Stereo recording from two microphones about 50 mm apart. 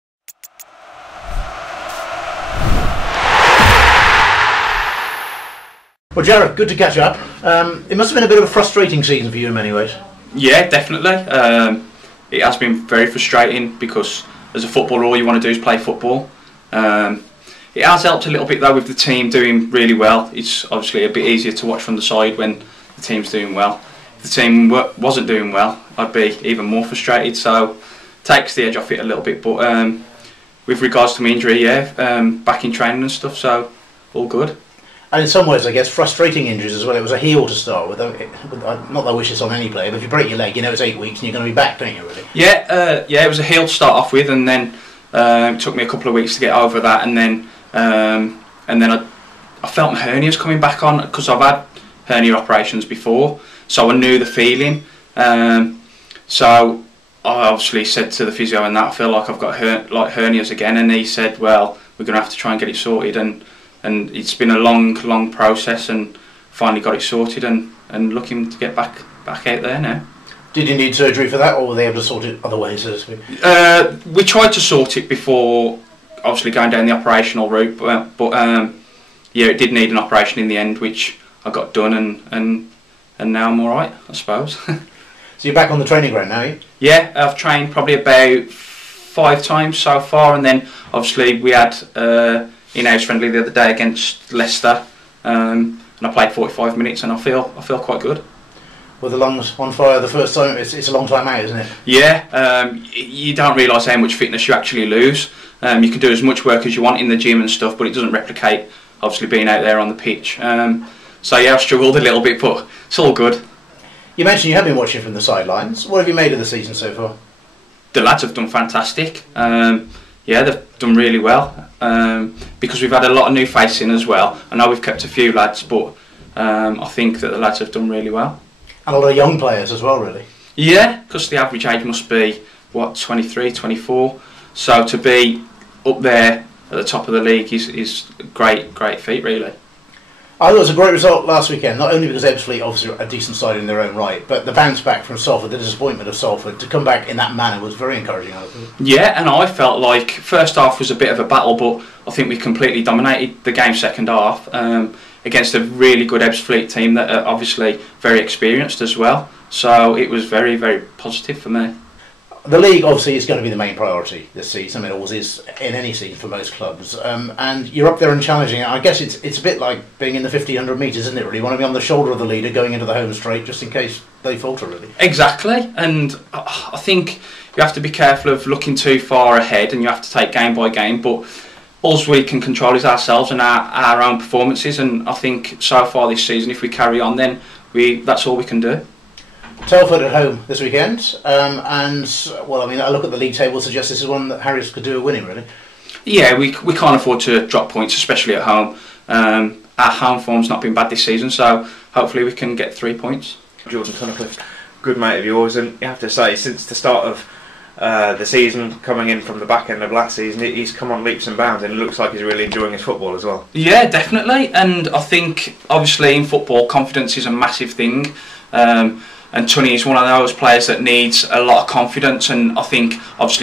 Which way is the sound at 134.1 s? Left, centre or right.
Centre.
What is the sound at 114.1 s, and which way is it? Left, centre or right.
Speech, left.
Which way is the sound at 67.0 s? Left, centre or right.
Centre.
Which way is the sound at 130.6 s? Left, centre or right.
Centre.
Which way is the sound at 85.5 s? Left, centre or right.
Left.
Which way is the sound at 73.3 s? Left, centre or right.
Centre.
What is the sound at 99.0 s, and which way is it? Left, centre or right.
Speech, left.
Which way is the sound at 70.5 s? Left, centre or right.
Left.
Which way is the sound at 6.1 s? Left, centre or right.
Left.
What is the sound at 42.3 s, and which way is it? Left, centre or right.
Speech, centre.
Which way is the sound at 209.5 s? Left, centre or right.
Right.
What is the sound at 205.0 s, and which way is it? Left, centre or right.
Speech, right.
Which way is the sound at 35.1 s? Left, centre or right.
Left.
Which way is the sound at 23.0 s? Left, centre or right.
Centre.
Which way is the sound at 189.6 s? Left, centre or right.
Left.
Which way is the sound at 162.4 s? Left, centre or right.
Left.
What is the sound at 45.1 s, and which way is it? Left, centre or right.
Speech, centre.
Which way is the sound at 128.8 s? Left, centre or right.
Left.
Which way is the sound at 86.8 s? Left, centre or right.
Centre.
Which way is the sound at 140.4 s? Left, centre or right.
Left.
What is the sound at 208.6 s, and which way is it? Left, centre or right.
Speech, right.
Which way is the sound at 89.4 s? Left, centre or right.
Centre.